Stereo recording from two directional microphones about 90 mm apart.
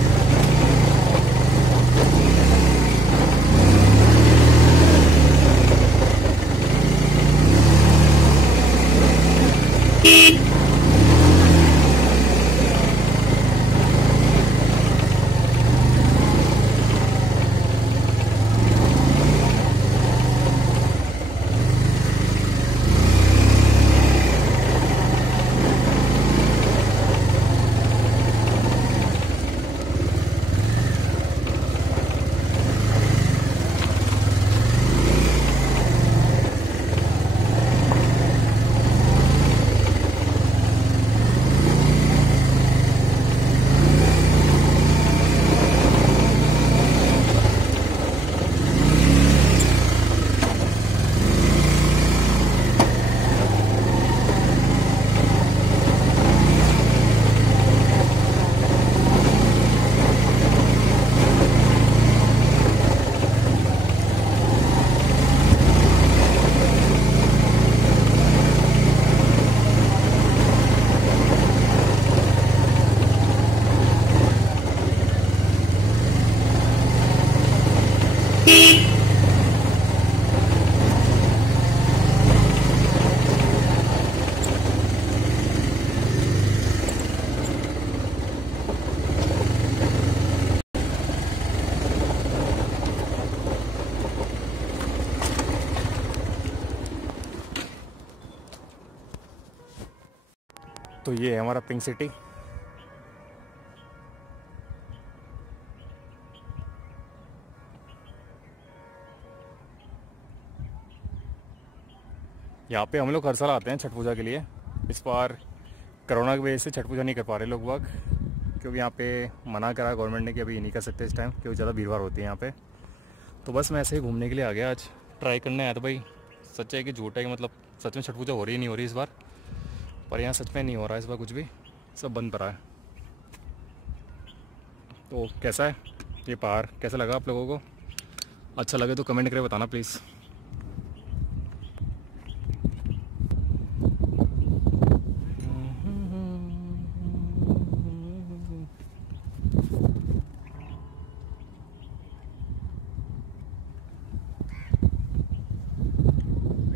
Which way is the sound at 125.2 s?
30° right (ahead or behind).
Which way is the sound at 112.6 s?
5° right (ahead or behind).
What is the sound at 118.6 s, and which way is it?
Speech, 35° right (ahead or behind).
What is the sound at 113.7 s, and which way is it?
Speech, 20° right (ahead or behind).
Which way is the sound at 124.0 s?
10° right (ahead or behind).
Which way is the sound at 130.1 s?
20° right (ahead or behind).